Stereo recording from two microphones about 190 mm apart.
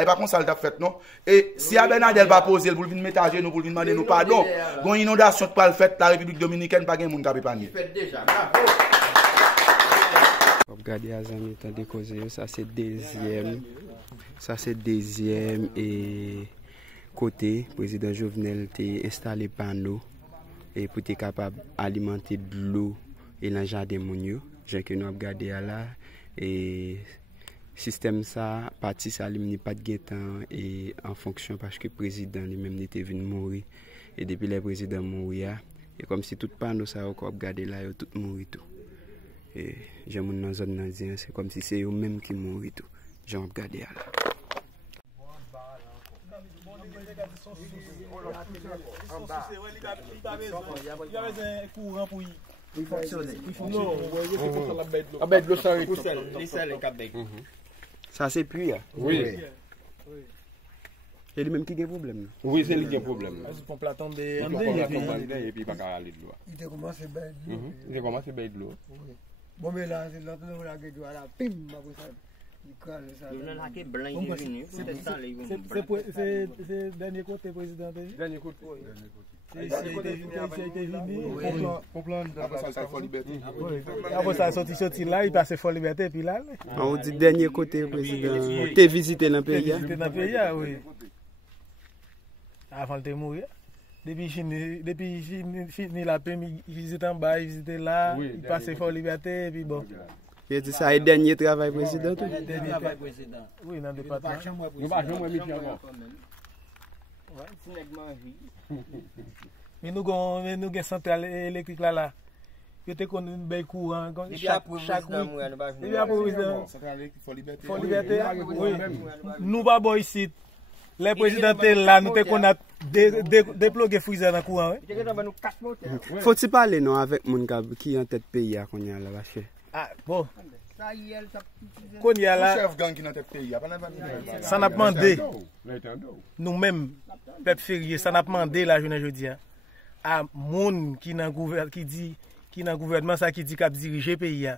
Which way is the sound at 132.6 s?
25° left (ahead or behind).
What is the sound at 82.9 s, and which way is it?
Speech, 35° left (ahead or behind).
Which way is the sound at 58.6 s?
20° right (ahead or behind).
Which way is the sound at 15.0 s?
10° right (ahead or behind).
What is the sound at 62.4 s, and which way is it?
Speech, 45° right (ahead or behind).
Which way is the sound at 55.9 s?
40° left (ahead or behind).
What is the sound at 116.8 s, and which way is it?
Speech, 50° left (ahead or behind).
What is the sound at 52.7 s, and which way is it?
Speech, 5° right (ahead or behind).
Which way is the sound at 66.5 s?
5° right (ahead or behind).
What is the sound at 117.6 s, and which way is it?
Speech, 5° left (ahead or behind).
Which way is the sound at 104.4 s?
45° left (ahead or behind).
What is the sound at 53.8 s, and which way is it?
Speech, 50° right (ahead or behind).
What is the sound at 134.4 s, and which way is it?
Speech, 10° left (ahead or behind).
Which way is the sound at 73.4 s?
45° left (ahead or behind).